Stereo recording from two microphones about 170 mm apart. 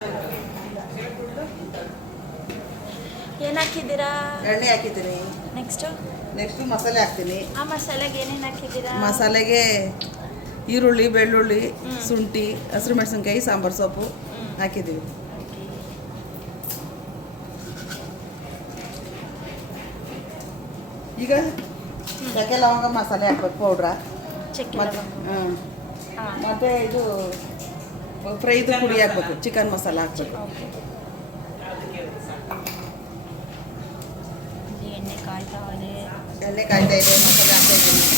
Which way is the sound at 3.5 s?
Centre (ahead or behind).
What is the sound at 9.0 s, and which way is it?
Speech, 65° left (ahead or behind).